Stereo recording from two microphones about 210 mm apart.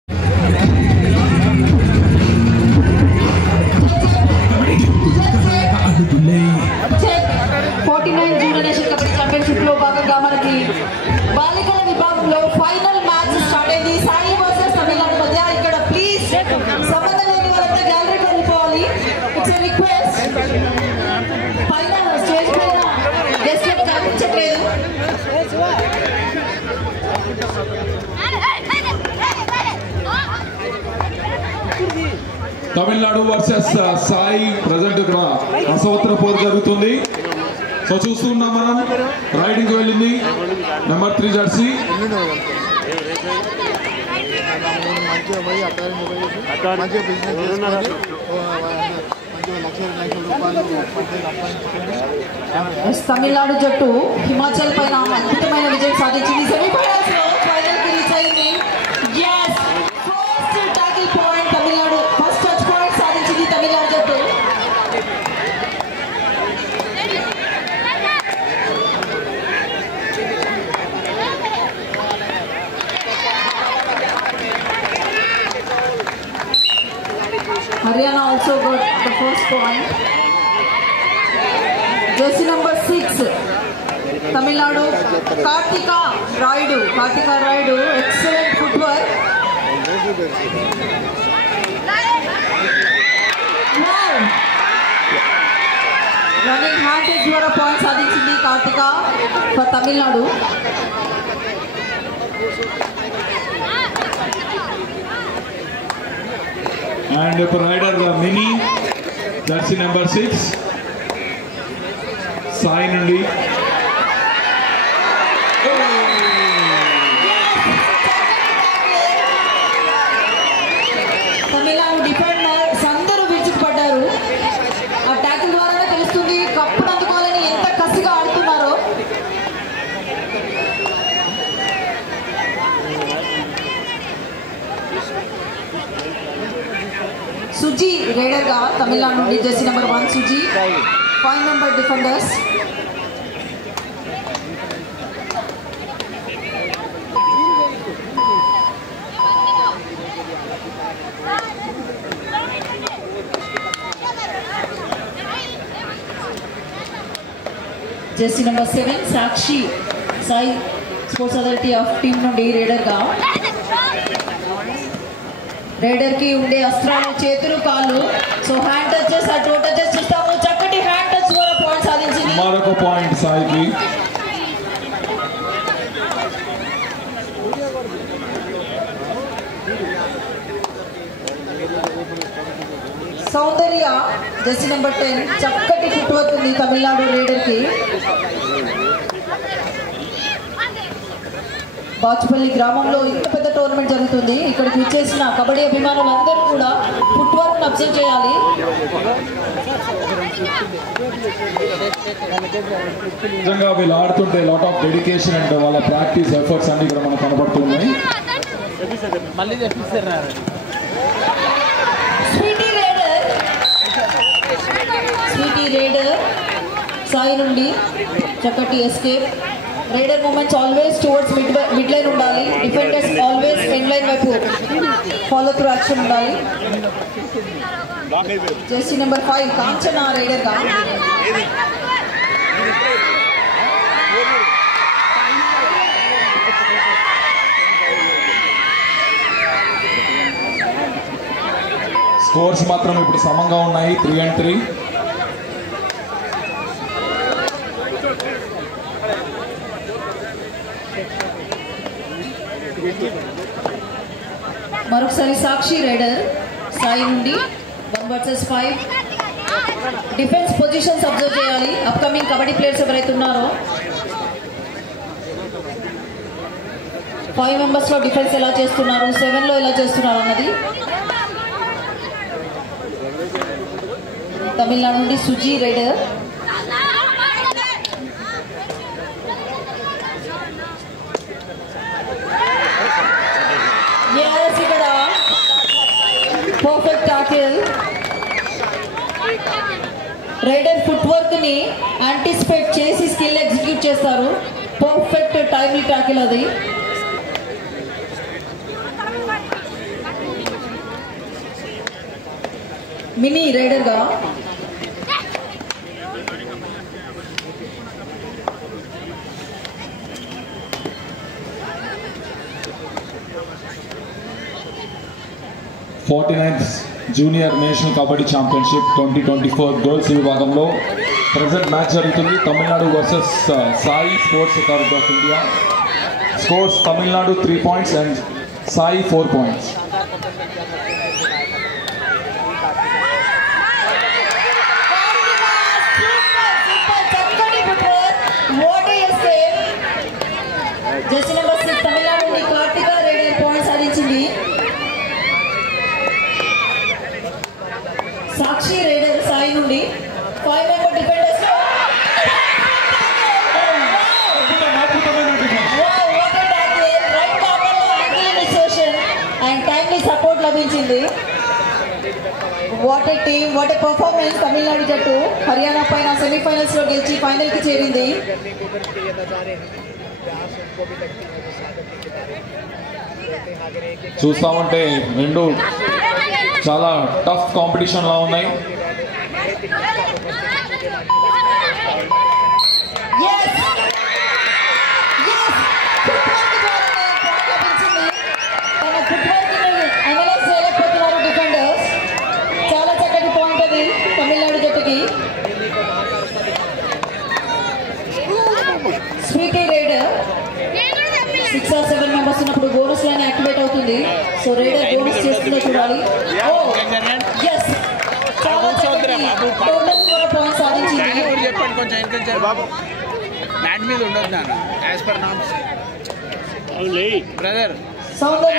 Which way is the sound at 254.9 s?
45° left (ahead or behind).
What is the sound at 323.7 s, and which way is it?
A man's voice, 55° left (ahead or behind).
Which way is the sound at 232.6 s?
55° left (ahead or behind).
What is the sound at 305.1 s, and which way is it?
Run, 10° left (ahead or behind).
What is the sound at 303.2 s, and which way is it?
A man's voice, 45° left (ahead or behind).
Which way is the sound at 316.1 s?
35° left (ahead or behind).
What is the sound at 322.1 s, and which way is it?
A man's voice, 55° left (ahead or behind).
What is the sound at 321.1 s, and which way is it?
Neigh, 55° left (ahead or behind).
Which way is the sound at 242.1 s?
20° left (ahead or behind).